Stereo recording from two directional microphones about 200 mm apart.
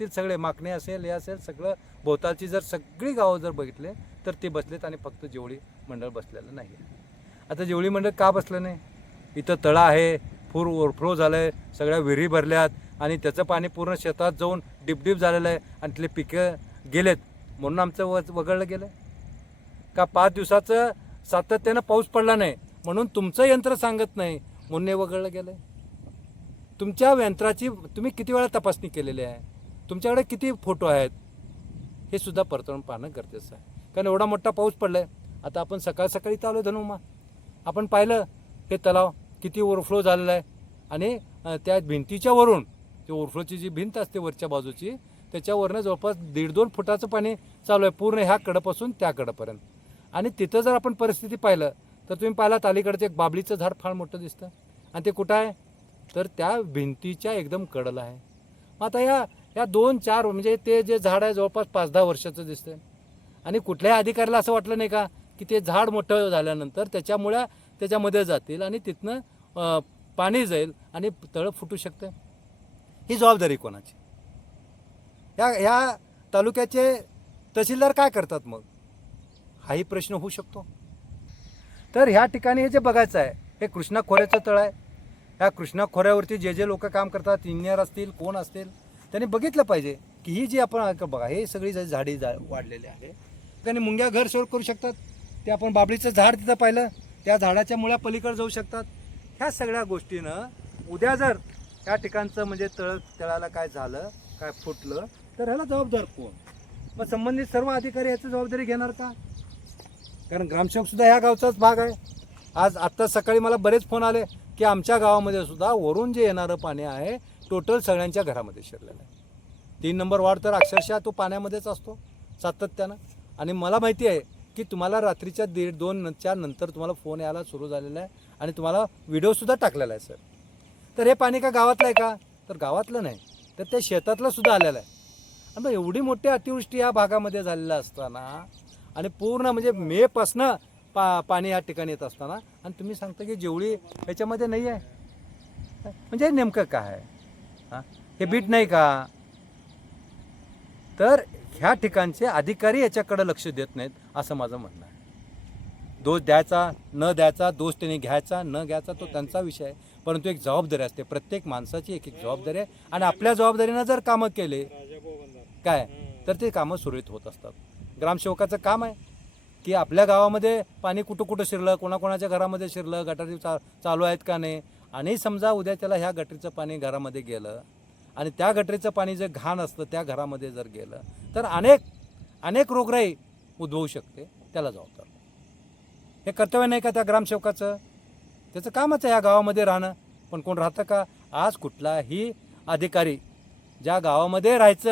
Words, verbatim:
सगळे माकणे असेल हे असेल सगळं भोवतालची जर सगळी गावं जर बघितले तर ते बसलेत आणि फक्त जेवळी मंडळ बसलेलं नाही आहे. आता जेवळी मंडळ का बसलं नाही? इथं तळं आहे, पूर ओव्हरफ्लो झालं आहे, सगळ्या विहिरी भरल्यात आणि त्याचं पाणी पूर्ण शेतात जाऊन डिपडीप झालेलं आहे आणि तिथले पिकं गेलेत म्हणून आमचं व वगळलं गेलं का? पाच दिवसाचं सातत्यानं पाऊस पडला नाही म्हणून तुमचं यंत्र सांगत नाही म्हणून हे वगळलं गेलं. तुमच्या यंत्राची तुम्ही किती वेळा तपासणी केलेली आहे, तुमच्याकडे किती फोटो आहेत हे सुद्धा परतवून पाहणं गरजेचं आहे. कारण एवढा मोठा पाऊस पडला आहे. आता आपण सकाळ सकाळी चालू धनुमा आपण पाहिलं हे तलाव किती ओव्हरफ्लो झालेला आहे आणि त्या भिंतीच्या वरून ते ओव्हरफ्लोची जी भिंत असते वरच्या बाजूची त्याच्यावरनं जवळपास दीड दोन फुटाचं पाणी चालू आहे पूर्ण ह्या कडेपासून त्या कडेपर्यंत. आणि तिथं जर आपण परिस्थिती पाहिलं तर तुम्ही पाहिलात अलीकडचं एक बाबलीचं झाड फार मोठं दिसतं आणि ते कुठं आहे तर त्या भिंतीच्या एकदम कडेला आहे. मग आता या या दोन चार म्हणजे ते जे झाड आहे जवळपास पाच दहा वर्षाचं दिसतं आणि कुठल्याही अधिकाऱ्याला असं वाटलं नाही का की ते झाड मोठं झाल्यानंतर त्याच्यामुळे त्याच्यामध्ये जातील आणि तिथनं पाणी जाईल आणि तळं फुटू शकतं. ही जबाबदारी कोणाची? ह्या ह्या तालुक्याचे तहसीलदार काय करतात मग? हाही प्रश्न होऊ शकतो. तर ह्या ठिकाणी हे जे बघायचं आहे हे कृष्णा खोऱ्याचं तळ आहे. ह्या कृष्णा खोऱ्यावरती जे जे लोक काम करतात इंजिनियर असतील कोण असतील त्यांनी बघितलं पाहिजे की ही जी आपण बघा हे सगळी झाडी जा वाढलेली आहे त्यांनी मुंग्या घर सोड करू शकतात. ते आपण बाबळीचं झाड तिथं पाहिलं त्या झाडाच्या मुळ्या पलीकडे जाऊ शकतात. ह्या सगळ्या गोष्टीनं उद्या जर त्या ठिकाणचं म्हणजे तळ तळाला काय झालं काय फुटलं तर ह्याला जबाबदार कोण? मग संबंधित सर्व अधिकारी याची जबाबदारी घेणार का? कारण ग्रामसेवकसुद्धा ह्या गावचाच भाग आहे. आज आत्ता सकाळी मला बरेच फोन आले की आमच्या गावामध्ये सुद्धा वरून जे येणारं पाणी आहे टोटल सगळ्यांच्या घरामध्ये शिरलेलं आहे. तीन नंबर वार्ड तर अक्षरशः तो पाण्यामध्येच असतो सातत्यानं. आणि मला माहिती आहे की तुम्हाला रात्रीच्या दीड दोनच्या नंतर तुम्हाला फोन यायला सुरू झालेला आहे आणि तुम्हाला व्हिडिओसुद्धा टाकलेला आहे सर. तर हे पाणी का गावातलं आहे का? तर गावातलं नाही तर ते शेतातलं सुद्धा आलेलं आहे. आणि मग एवढी मोठी अतिवृष्टी या भागामध्ये झालेला असताना आणि पूर्ण म्हणजे मेपासनं पा पाणी या ठिकाणी येत असताना आणि तुम्ही सांगता की जेवळी ह्याच्यामध्ये नाही आहे म्हणजे नेमकं काय आहे? हां हे बीट नाही का? तर ह्या ठिकाणचे अधिकारी याच्याकडे लक्ष देत नाहीत असं माझं म्हणणं आहे. दोष द्यायचा न द्यायचा दोष त्यांनी घ्यायचा न घ्यायचा तो त्यांचा विषय आहे परंतु एक जबाबदारी असते प्रत्येक माणसाची एक एक जबाबदारी आहे आणि आपल्या जबाबदारीनं जर कामं केले काय तर ते कामं सुरळीत होत असतात. ग्रामसेवकाचं काम आहे की आपल्या गावामध्ये पाणी कुठं कुठं शिरलं कोणाकोणाच्या घरामध्ये शिरलं गटारी चा चालू आहेत का नाही आणि समजा उद्या त्याला ह्या गटरीचं पाणी घरामध्ये गेलं आणि त्या गटरीचं पाणी जर घाण असतं त्या घरामध्ये जर गेलं तर अनेक अनेक रोगराई उद्भवू शकते. त्याला जबाबदार हे कर्तव्य नाही का त्या ग्रामसेवकाचं? त्याचं कामच आहे या गावामध्ये राहणं. पण कोण राहतं का? आज कुठलाही अधिकारी ज्या गावामध्ये राहायचं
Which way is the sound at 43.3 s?
Centre (ahead or behind).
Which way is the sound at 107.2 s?
Centre (ahead or behind).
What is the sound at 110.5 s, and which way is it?
Speech, 55° right (ahead or behind).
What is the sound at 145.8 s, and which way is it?
Speech, 5° right (ahead or behind).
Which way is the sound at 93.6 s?
30° left (ahead or behind).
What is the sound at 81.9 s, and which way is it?
Speech, 5° left (ahead or behind).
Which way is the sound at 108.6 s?
20° right (ahead or behind).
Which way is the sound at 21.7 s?
5° left (ahead or behind).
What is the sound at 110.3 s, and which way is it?
Speech, 35° right (ahead or behind).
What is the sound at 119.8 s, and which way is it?
Speech, centre (ahead or behind).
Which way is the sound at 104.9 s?
20° right (ahead or behind).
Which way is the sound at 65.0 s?
5° left (ahead or behind).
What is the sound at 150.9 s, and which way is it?
Speech, centre (ahead or behind).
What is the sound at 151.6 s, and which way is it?
Speech, centre (ahead or behind).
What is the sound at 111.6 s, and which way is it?
Speech, 15° right (ahead or behind).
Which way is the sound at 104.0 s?
5° right (ahead or behind).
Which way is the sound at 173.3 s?
5° right (ahead or behind).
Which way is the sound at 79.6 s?
Centre (ahead or behind).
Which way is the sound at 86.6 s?
Centre (ahead or behind).